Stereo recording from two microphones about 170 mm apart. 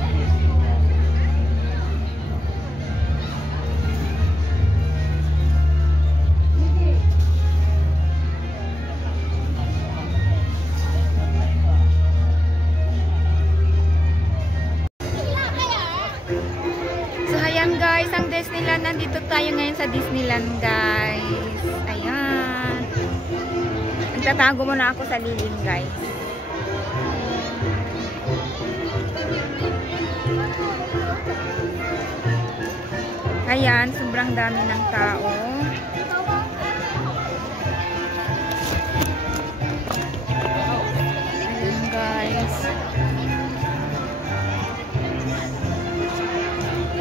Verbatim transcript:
Guys, ang Disneyland, nandito tayo ngayon sa Disneyland, guys. Ayan. Nagtatago muna ako sa lilim, guys. Ayan, sobrang dami ng tao. Ayan, guys.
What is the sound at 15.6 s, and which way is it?
Children playing, 25° right (ahead or behind).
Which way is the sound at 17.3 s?
5° left (ahead or behind).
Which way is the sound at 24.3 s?
5° left (ahead or behind).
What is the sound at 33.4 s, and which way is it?
Speech, 10° left (ahead or behind).